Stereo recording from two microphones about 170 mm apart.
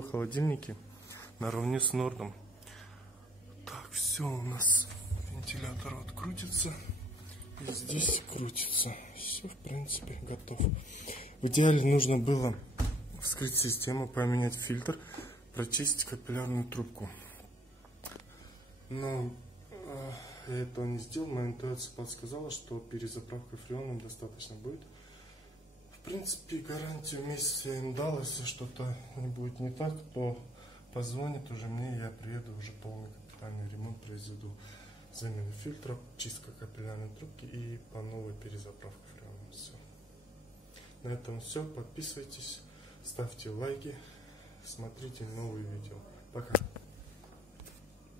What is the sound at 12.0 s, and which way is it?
Speech, 35° left (ahead or behind).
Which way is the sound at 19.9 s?
20° left (ahead or behind).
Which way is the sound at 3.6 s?
Centre (ahead or behind).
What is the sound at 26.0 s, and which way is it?
Speech, 20° left (ahead or behind).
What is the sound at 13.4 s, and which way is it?
Speech, 15° left (ahead or behind).